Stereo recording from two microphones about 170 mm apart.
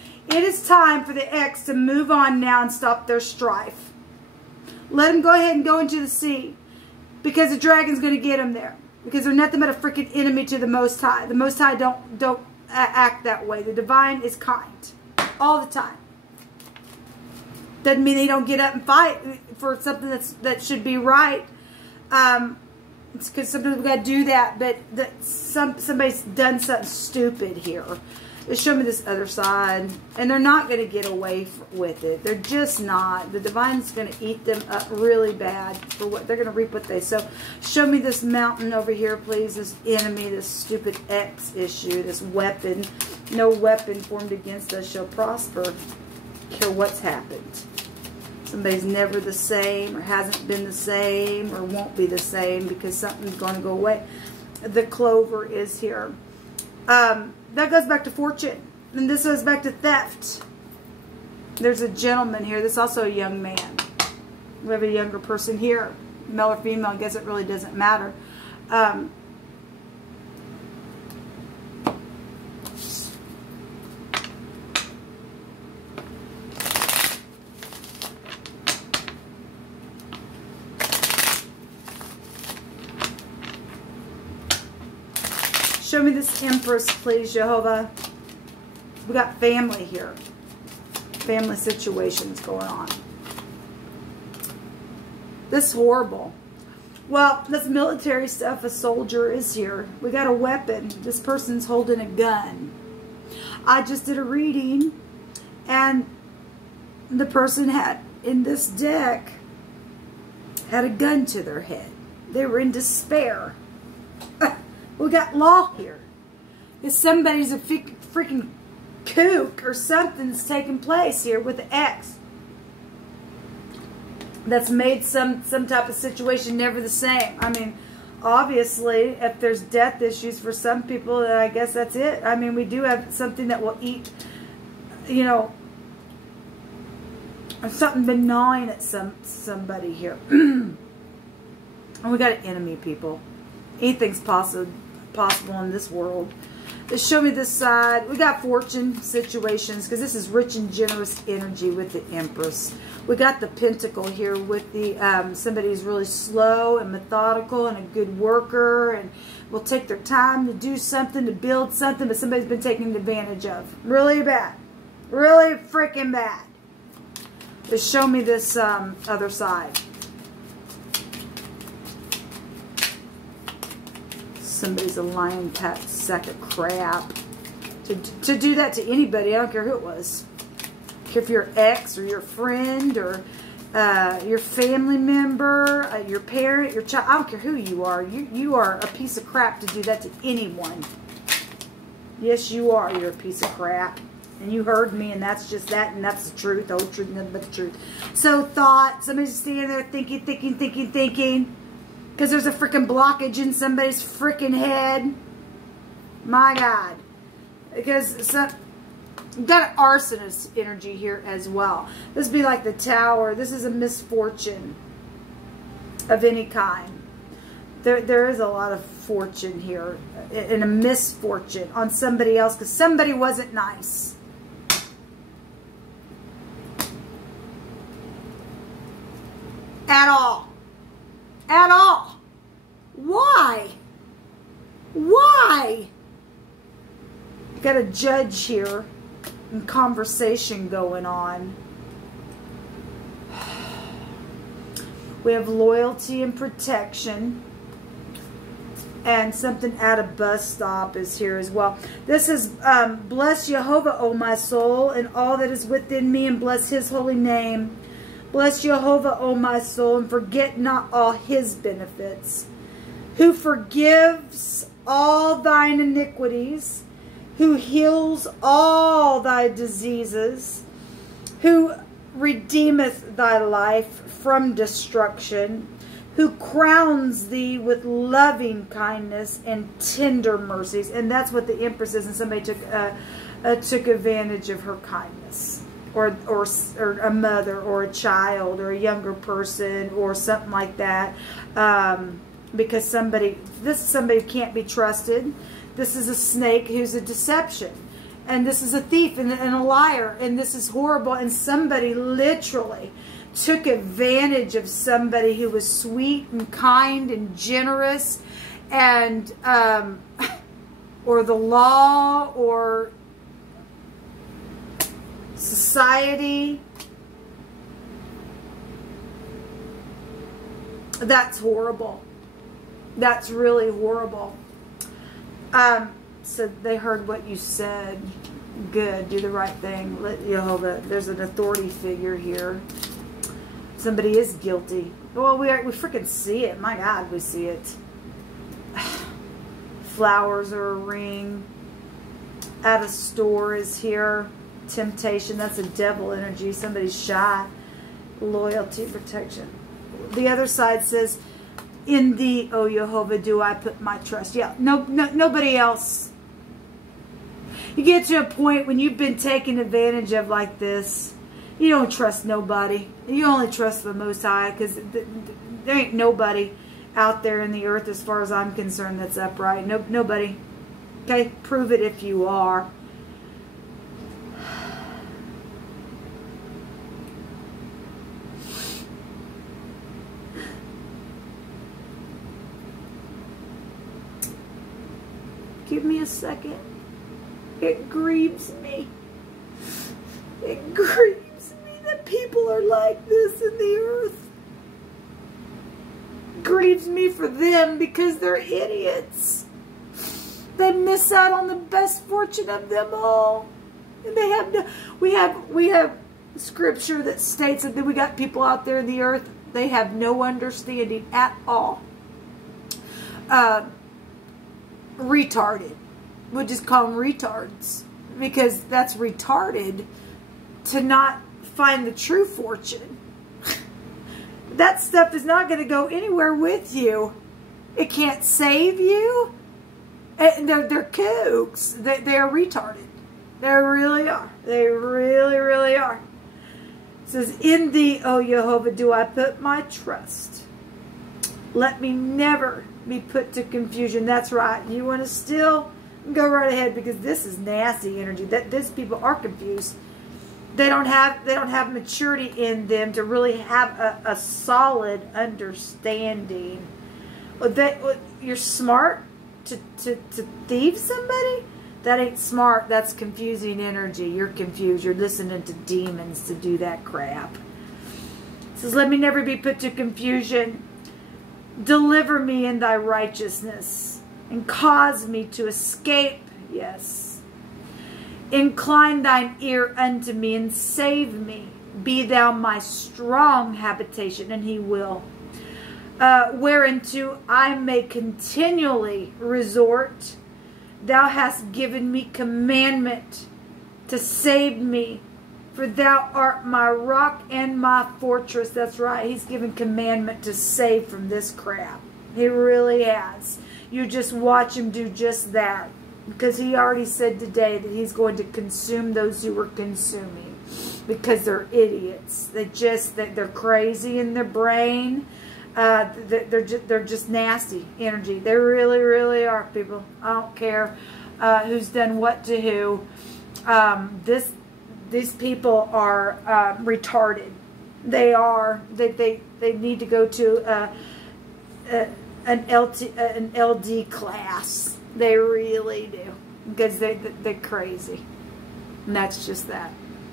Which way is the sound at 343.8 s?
15° left (ahead or behind).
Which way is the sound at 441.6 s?
15° left (ahead or behind).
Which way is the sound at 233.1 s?
25° left (ahead or behind).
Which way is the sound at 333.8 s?
20° left (ahead or behind).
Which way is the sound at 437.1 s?
15° left (ahead or behind).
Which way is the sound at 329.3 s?
15° left (ahead or behind).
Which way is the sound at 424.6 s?
15° left (ahead or behind).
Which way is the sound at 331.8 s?
15° left (ahead or behind).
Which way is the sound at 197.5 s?
25° left (ahead or behind).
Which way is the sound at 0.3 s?
15° left (ahead or behind).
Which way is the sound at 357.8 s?
15° left (ahead or behind).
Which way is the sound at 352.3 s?
10° left (ahead or behind).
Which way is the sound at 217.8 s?
15° left (ahead or behind).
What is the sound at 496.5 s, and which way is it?
A woman's voice, 15° left (ahead or behind).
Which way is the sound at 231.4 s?
25° left (ahead or behind).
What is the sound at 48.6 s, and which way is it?
A woman's voice, 20° left (ahead or behind).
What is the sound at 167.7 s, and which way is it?
Speech, 15° left (ahead or behind).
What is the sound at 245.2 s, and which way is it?
Speech, 15° left (ahead or behind).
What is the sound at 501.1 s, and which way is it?
A woman's voice, 20° left (ahead or behind).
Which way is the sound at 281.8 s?
20° left (ahead or behind).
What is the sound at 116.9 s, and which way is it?
A woman's voice, 30° left (ahead or behind).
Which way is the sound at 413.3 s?
20° left (ahead or behind).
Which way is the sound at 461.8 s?
20° left (ahead or behind).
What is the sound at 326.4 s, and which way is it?
A woman's voice, 15° left (ahead or behind).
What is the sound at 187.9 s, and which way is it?
A woman's voice, 20° left (ahead or behind).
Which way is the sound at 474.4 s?
10° left (ahead or behind).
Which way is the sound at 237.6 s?
20° left (ahead or behind).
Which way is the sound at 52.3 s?
20° left (ahead or behind).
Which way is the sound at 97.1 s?
15° left (ahead or behind).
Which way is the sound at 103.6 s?
25° left (ahead or behind).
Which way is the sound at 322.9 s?
20° left (ahead or behind).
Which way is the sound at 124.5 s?
10° left (ahead or behind).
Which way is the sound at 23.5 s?
20° left (ahead or behind).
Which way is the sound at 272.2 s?
15° left (ahead or behind).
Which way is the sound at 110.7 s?
20° left (ahead or behind).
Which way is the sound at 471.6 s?
10° left (ahead or behind).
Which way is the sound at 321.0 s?
15° left (ahead or behind).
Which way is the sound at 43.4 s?
20° left (ahead or behind).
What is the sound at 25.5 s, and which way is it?
A woman's voice, 15° left (ahead or behind).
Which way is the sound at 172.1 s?
10° left (ahead or behind).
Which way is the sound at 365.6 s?
15° left (ahead or behind).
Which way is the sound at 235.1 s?
25° left (ahead or behind).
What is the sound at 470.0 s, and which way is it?
A woman's voice, 10° left (ahead or behind).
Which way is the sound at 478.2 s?
10° left (ahead or behind).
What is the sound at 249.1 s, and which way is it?
Speech, 20° left (ahead or behind).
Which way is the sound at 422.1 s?
20° left (ahead or behind).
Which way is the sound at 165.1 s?
20° left (ahead or behind).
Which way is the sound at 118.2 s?
25° left (ahead or behind).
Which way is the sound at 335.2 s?
15° left (ahead or behind).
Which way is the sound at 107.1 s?
25° left (ahead or behind).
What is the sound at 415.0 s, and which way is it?
A woman's voice, 20° left (ahead or behind).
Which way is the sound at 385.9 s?
10° left (ahead or behind).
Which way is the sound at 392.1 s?
15° left (ahead or behind).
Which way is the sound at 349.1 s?
20° left (ahead or behind).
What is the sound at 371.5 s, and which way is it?
Speech, 15° left (ahead or behind).